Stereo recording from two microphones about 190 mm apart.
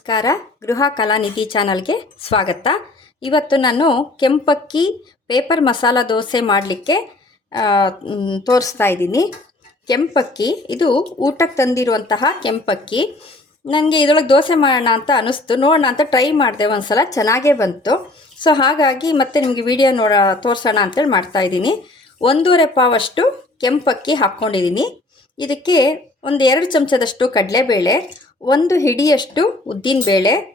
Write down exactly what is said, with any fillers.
ನಮಸ್ಕಾರ, ಗೃಹ ಕಲಾನಿಧಿ ಚಾನಲ್ಗೆ ಸ್ವಾಗತ. ಇವತ್ತು ನಾನು ಕೆಂಪಕ್ಕಿ ಪೇಪರ್ ಮಸಾಲ ದೋಸೆ ಮಾಡಲಿಕ್ಕೆ ತೋರಿಸ್ತಾ ಇದ್ದೀನಿ. ಕೆಂಪಕ್ಕಿ ಇದು ಊಟಕ್ಕೆ ತಂದಿರುವಂತಹ ಕೆಂಪಕ್ಕಿ. ನನಗೆ ಇದರೊಳಗೆ ದೋಸೆ ಮಾಡೋಣ ಅಂತ ಅನ್ನಿಸ್ತು, ನೋಡೋಣ ಅಂತ ಟ್ರೈ ಮಾಡಿದೆ. ಒಂದು ಸಲ ಚೆನ್ನಾಗೇ ಬಂತು. ಸೊ ಹಾಗಾಗಿ ಮತ್ತೆ ನಿಮಗೆ ವಿಡಿಯೋ ನೋಡ ತೋರಿಸೋಣ ಅಂತೇಳಿ ಮಾಡ್ತಾಯಿದ್ದೀನಿ. ಒಂದೂವರೆ ಪಾವಷ್ಟು ಕೆಂಪಕ್ಕಿ ಹಾಕ್ಕೊಂಡಿದ್ದೀನಿ. ಇದಕ್ಕೆ ಒಂದು ಎರಡು ಚಮಚದಷ್ಟು ಕಡಲೆಬೇಳೆ, ಒಂದು ಹಿಡಿಯಷ್ಟು ಉದ್ದಿನಬೇಳೆ,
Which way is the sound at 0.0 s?
20° left (ahead or behind).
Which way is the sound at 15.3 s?
25° left (ahead or behind).